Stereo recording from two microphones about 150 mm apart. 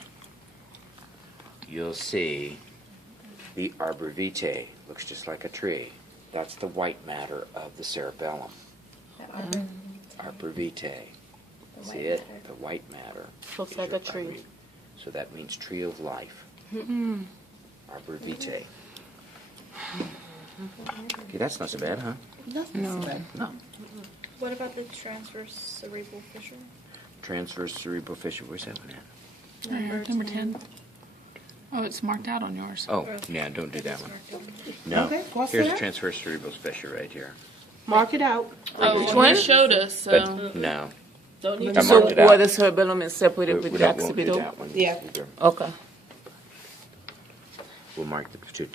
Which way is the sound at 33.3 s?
5° right (ahead or behind).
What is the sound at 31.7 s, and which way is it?
Speech, 80° right.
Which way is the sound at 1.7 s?
Centre (ahead or behind).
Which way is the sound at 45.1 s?
25° right (ahead or behind).